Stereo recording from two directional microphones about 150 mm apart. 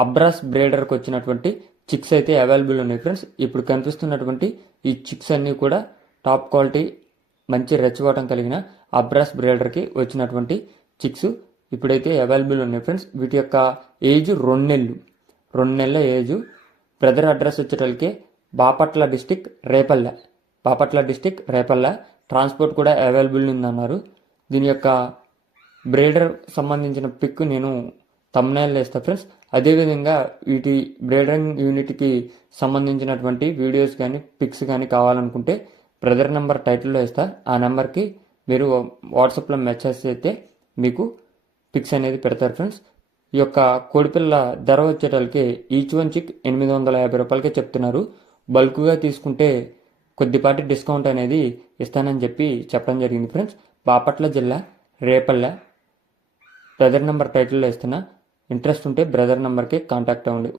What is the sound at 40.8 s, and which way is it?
Speech, 30° right (ahead or behind).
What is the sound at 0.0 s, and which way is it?
Speech, 35° right (ahead or behind).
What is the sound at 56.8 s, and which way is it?
Speech, 35° right (ahead or behind).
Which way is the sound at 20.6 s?
35° right (ahead or behind).